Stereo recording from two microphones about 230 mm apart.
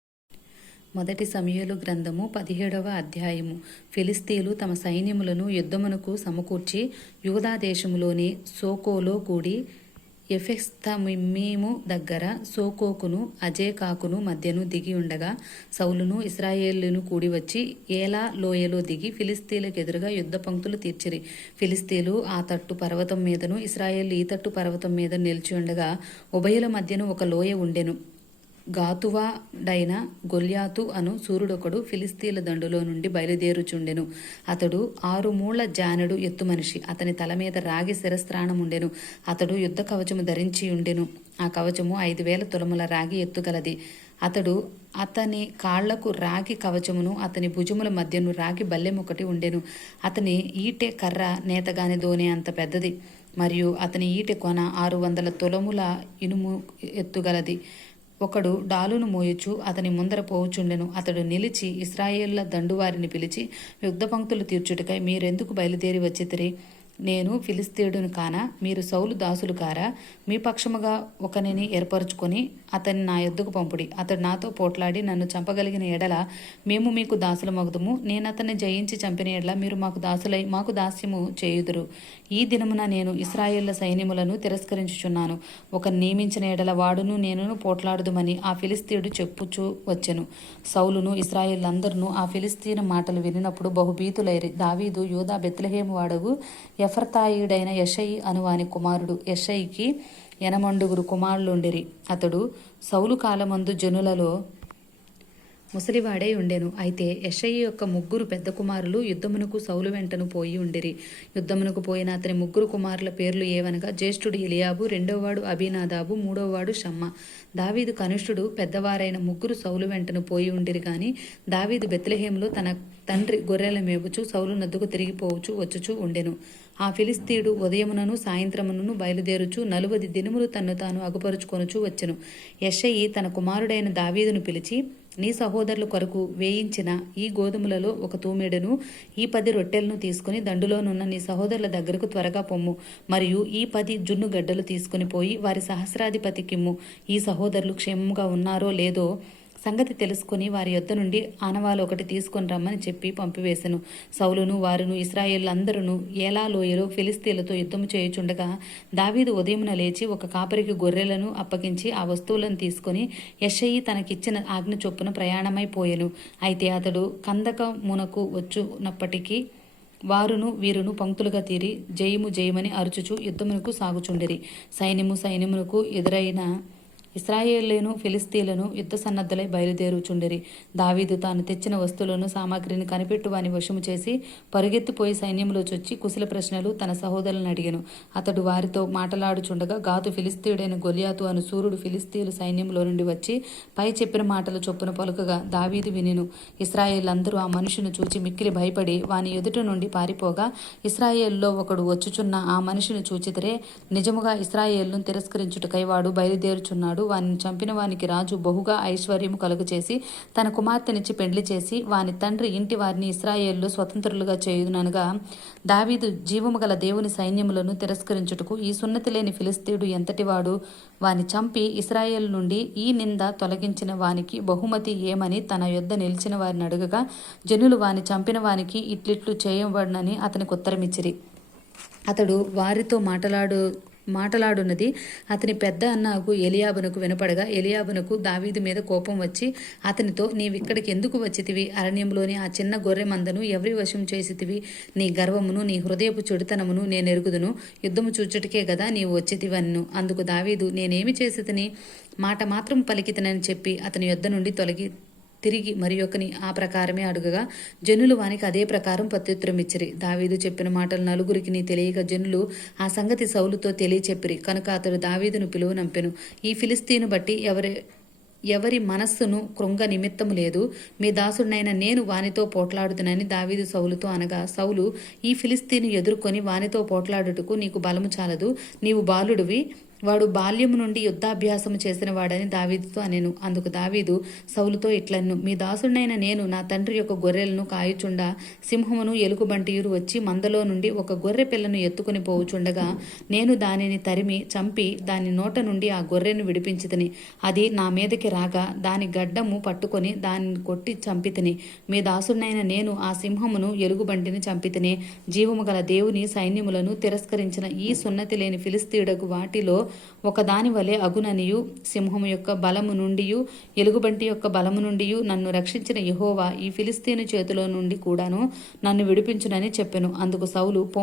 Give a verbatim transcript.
మొదటి సమూయేలు గ్రంథము పదిహేడవ అధ్యాయము. ఫిలిస్తీయులు తమ సైన్యములను యుద్ధమునకు సమకూర్చి యూదా దేశములోని సోకోలో కూడి ఎఫెస్తమిమ్మీము దగ్గర సోకోకును అజేకాకును మధ్యను దిగి ఉండగా సౌలును ఇశ్రాయేలును కూడి వచ్చి ఏలా లోయలో దిగి ఫిలిస్తీయులకు ఎదురుగా యుద్ధ పంక్తులు తీర్చిరి. ఫిలిస్తీయులు ఆ తట్టు పర్వతం మీదను ఇశ్రాయేలు ఈ తట్టు పర్వతం మీద నిలిచి ఉండగా ఉభయుల మధ్యను ఒక లోయ ఉండెను. గాతువాడైన గొల్యాతు అను సూర్యుడొకడు ఫిలిస్తీయుల దండులో నుండి బయలుదేరుచుండెను. అతడు ఆరు మూళ్ల జానెడు ఎత్తు మనిషి. అతని తల మీద రాగి శిరస్త్రాణముండెను. అతడు యుద్ధ కవచము ధరించి ఉండెను. ఆ కవచము ఐదు వేల తులముల రాగి ఎత్తుగలది. అతడు అతని కాళ్లకు రాగి కవచమును అతని భుజముల మధ్యను రాగి బల్లెమొకటి ఉండెను. అతని ఈటె కర్ర నేతగాని దోనే అంత పెద్దది, మరియు అతని ఈటె కొన ఆరు వందల తులముల ఇనుము ఎత్తుగలది. ఒకడు డాలును మోయుచు అతని ముందర పోవుచుండెను. అతడు నిలిచి ఇశ్రాయేళ్ల దండువారిని పిలిచి, యుద్ధ పంక్తులు తీర్చుటకై మీరెందుకు బయలుదేరి వచ్చితిరి? నేను ఫిలిస్తీయుడును కానా? మీరు సౌలు దాసులు కారా? మీ పక్షముగా ఒకనిని ఏర్పరచుకొని అతన్ని నా యొద్దకు పంపుడి. అతడు నాతో పోట్లాడి నన్ను చంపగలిగిన ఎడల మేము మీకు దాసులమగుదుము. నేను అతన్ని జయించి చంపిన ఎడల మీరు మాకు దాసులై మాకు దాస్యము చేయుదురు. ఈ దినమున నేను ఇశ్రాయేళ్ల సైన్యములను తిరస్కరించుచున్నాను. ఒక నియమించిన ఎడల వాడును నేనును పోట్లాడుదుమని ఆ ఫిలిస్తీయుడు చెప్పుచూ వచ్చెను. సౌలును ఇశ్రాయేళ్లందరూ ఆ ఫిలిస్తీయుని మాటలు వినినప్పుడు బహుభీతులైరి. దావీదు యూదా బెత్లెహేము వాడగు ఎఫ్రతాయుడైన యెషయి అనువాని కుమారుడు. యెషయికి ఎనమండుగురు కుమారులుండిరి. అతడు సౌలు కాలమందు జనులలో ముసలివాడై ఉండెను. అయితే యెషయి యొక్క ముగ్గురు పెద్ద కుమారులు యుద్ధమునకు సౌలు వెంటను పోయి ఉండిరి. యుద్ధమునకు పోయిన అతని ముగ్గురు కుమారుల పేర్లు ఏవనగా, జ్యేష్ఠుడు ఎలియాబు, రెండోవాడు అబీనాదాబు, మూడోవాడు షమ్మ. దావీదు కనిష్ఠుడు పెద్దవారైన ముగ్గురు సౌలు వెంటను పోయి ఉండిరి. గాని దావీదు బెత్లెహేములో తన తండ్రి గొర్రెల మేపుచు సౌలు నద్దుకు తిరిగిపోవచ్చు వచ్చుచూ ఉండెను. ఆ ఫిలిస్తీయుడు ఉదయమునను సాయంత్రమునను బయలుదేరుచు నలువది దినములు తన్ను తాను అగుపరుచుకొనుచు వచ్చెను. యెషయి తన కుమారుడైన దావీదును పిలిచి, నీ సహోదరుల కొరకు వేయించిన ఈ గోధుమలలో ఒక తూమెడును ఈ పది రొట్టెలను తీసుకుని దండులోనున్న నీ సహోదరుల దగ్గరకు త్వరగా పొమ్ము. మరియు ఈ పది జున్ను గడ్డలు తీసుకుని పోయి వారి సహస్రాధిపతికిమ్ము. ఈ సహోదరులు క్షేమంగా ఉన్నారో లేదో సంగతి తెలుసుకుని వారి యొద్ద నుండి ఆనవాలు ఒకటి తీసుకొని రమ్మని చెప్పి పంపివేశను. సౌలును వారును ఇశ్రాయేళ్లందరూ ఏలా లోయలో ఫిలిస్తీయులతో యుద్ధము చేయుచుండగా దావీదు ఉదయమున లేచి ఒక కాపరికి గొర్రెలను అప్పగించి ఆ వస్తువులను తీసుకొని యెషయి తనకిచ్చిన ఆజ్ఞ చొప్పున ప్రయాణమైపోయెను. అయితే అతడు కందకమునకు వచ్చునప్పటికీ వారును వీరును పంక్తులుగా తీరి జయము జయమని అరుచుచు యుద్ధమునకు సాగుచుండిరి. సైన్యము సైన్యమునకు ఎదురైన ఇశ్రాయేలీయులను ఫిలిస్తీయులను యుద్ధ సన్నద్ధులై బయలుదేరుచుండిరి. దావీదు తాను తెచ్చిన వస్తువులను సామాగ్రిని కనిపెట్టు వాని వశము చేసి పరుగెత్తిపోయి సైన్యంలో చొచ్చి కుశల ప్రశ్నలు తన సహోదరులను అడిగెను. అతడు వారితో మాటలాడుచుండగా గాతు ఫిలిస్తీయుడైన గొలియాతు అను సూర్యుడు ఫిలిస్తీయుల సైన్యంలో నుండి వచ్చి పై చెప్పిన మాటలు చొప్పున పలుకగా దావీదు వినెను. ఇశ్రాయేలందరూ ఆ మనుషును చూచి మిక్కిలి భయపడి వాని ఎదుట నుండి పారిపోగా ఇశ్రాయేలులో ఒకడు వచ్చుచున్న ఆ మనిషిని చూచితరే నిజముగా ఇశ్రాయేలును తిరస్కరించుటకై వాడు బయలుదేరుచున్నాడు. వానిని చంపిన వానికి రాజు బహుగా ఐశ్వర్యము కలుగచేసి తన కుమార్తెనిచ్చి పెండ్లి చేసి వాని తండ్రి ఇంటి వారిని ఇశ్రాయేలులో స్వతంత్రులుగా చేయుననగా దావీదు జీవము గల దేవుని సైన్యములను తిరస్కరించుటకు ఈ సున్నతి లేని ఫిలిస్తీయుడు ఎంతటివాడు, వాని చంపి ఇశ్రాయేలు నుండి ఈ నింద తొలగించిన వానికి బహుమతి ఏమని తన యొద్ద నిలిచిన వారిని అడుగగా జనులు వాని చంపిన వానికి ఇట్లిట్లు చేయబడినని అతనికి ఉత్తరమిచ్చిరి. అతడు వారితో మాట్లాడు మాటలాడున్నది అతని పెద్ద అన్నకు ఎలియాబునకు వినపడగా ఎలియాబునకు దావీదు మీద కోపం వచ్చి అతనితో, నీవిక్కడికి ఎందుకు వచ్చితివి? అరణ్యంలోని ఆ చిన్న గొర్రె మందను ఎవరి వశం చేసితివి? నీ గర్వమును నీ హృదయపు చెడుతనమును నేను ఎరుగుదును. యుద్ధము చూచుటకే గదా నీవు వచ్చితివన్ను. అందుకు దావీదు, నేనేమి చేసితిని? మాట మాత్రం పలికితనని చెప్పి అతని యొద్ద నుండి తొలగి తిరిగి మరి ఒకని ఆ ప్రకారమే అడుగగా జనులు వానికి అదే ప్రకారం ప్రత్యుత్తరమిచ్చిరి. దావీదు చెప్పిన మాటలు నలుగురికి నీ తెలియక జనులు ఆ సంగతి సౌలుతో తెలియచెప్పిరి. కనుక అతడు దావీదును పిలువనంపెను. ఈ ఫిలిస్తీను బట్టి ఎవరి ఎవరి మనస్సును కృంగ నిమిత్తము లేదు. మీ దాసుడినైన నేను వానితో పోట్లాడుతునని దావీదు సౌలుతో అనగా సౌలు, ఈ ఫిలిస్తీను ఎదుర్కొని వానితో పోట్లాడుటకు నీకు బలము చాలదు. నీవు బాలుడివి, వాడు బాల్యము నుండి యుద్ధాభ్యాసము చేసిన వాడని దావీదుతో అనెను. అందుకు దావీదు సౌలుతో ఇట్లన్ను, మీ దాసుడినైన నేను నా తండ్రి యొక్క గొర్రెలను కాయుచుండా సింహమును ఎలుగుబంటియురు వచ్చి మందలో నుండి ఒక గొర్రె పిల్లను ఎత్తుకుని పోవుచుండగా నేను దానిని తరిమి చంపి దాని నోట నుండి ఆ గొర్రెను విడిపించితిని. అది నా మీదకి రాగా దాని గడ్డము పట్టుకొని దానిని కొట్టి చంపితిని. మీ దాసుడినైన నేను ఆ సింహమును ఎలుగుబంటిని చంపితిని. జీవము గల దేవుని సైన్యములను తిరస్కరించిన ఈ సున్నతి లేని ఫిలిస్తీయుడకు వాటిలో ఒకదాని వలె అగుననియు సింహము యొక్క బలము నుండియు ఎలుగుబంటి యొక్క బలము నుండియు నన్ను రక్షించిన యెహోవా ఈ ఫిలిస్తీను చేతిలో నుండి కూడాను నన్ను విడిపించునని చెప్పెను. అందుకు సౌలు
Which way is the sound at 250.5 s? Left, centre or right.
Centre.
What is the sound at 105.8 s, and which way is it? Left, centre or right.
Speech, centre.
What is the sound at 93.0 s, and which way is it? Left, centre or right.
Speech, left.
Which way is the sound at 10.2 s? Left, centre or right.
Centre.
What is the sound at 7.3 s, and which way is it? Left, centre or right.
Speech, centre.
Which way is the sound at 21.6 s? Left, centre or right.
Centre.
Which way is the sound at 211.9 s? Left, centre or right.
Centre.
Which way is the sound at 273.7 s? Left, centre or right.
Left.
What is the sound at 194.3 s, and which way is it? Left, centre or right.
A woman's voice, centre.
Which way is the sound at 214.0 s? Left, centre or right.
Centre.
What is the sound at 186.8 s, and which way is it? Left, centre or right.
A woman's voice, left.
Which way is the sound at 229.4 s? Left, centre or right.
Centre.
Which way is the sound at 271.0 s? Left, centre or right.
Centre.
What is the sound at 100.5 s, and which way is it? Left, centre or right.
Speech, left.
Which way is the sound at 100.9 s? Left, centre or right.
Left.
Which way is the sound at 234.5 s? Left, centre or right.
Centre.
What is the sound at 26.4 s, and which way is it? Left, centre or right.
Speech, centre.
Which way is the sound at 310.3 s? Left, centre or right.
Centre.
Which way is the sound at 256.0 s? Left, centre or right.
Left.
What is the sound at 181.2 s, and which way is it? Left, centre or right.
A woman's voice, left.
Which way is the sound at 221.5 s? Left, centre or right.
Centre.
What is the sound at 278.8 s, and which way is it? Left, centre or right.
A woman's voice, centre.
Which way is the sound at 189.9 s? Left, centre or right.
Left.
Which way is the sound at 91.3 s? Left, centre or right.
Left.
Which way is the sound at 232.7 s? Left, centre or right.
Centre.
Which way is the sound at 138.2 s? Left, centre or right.
Centre.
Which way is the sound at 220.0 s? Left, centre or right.
Centre.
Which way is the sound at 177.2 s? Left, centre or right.
Left.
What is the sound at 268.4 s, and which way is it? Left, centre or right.
A woman's voice, centre.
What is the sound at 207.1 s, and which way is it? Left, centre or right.
A woman's voice, centre.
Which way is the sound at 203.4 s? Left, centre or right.
Centre.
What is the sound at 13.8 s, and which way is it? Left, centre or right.
Speech, centre.